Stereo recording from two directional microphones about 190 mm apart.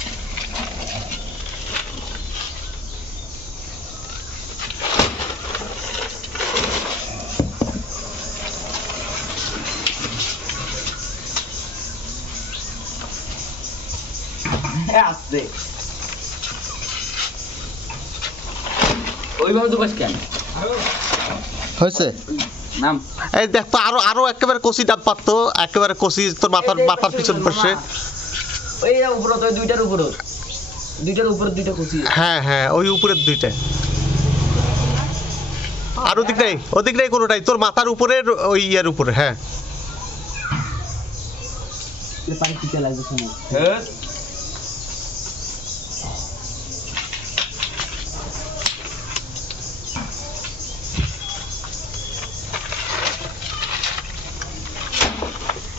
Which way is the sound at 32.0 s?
Centre (ahead or behind).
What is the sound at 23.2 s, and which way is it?
A man's voice, 5° right (ahead or behind).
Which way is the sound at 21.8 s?
25° right (ahead or behind).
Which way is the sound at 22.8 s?
20° left (ahead or behind).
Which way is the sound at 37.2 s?
Centre (ahead or behind).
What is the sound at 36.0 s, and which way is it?
A man's voice, centre (ahead or behind).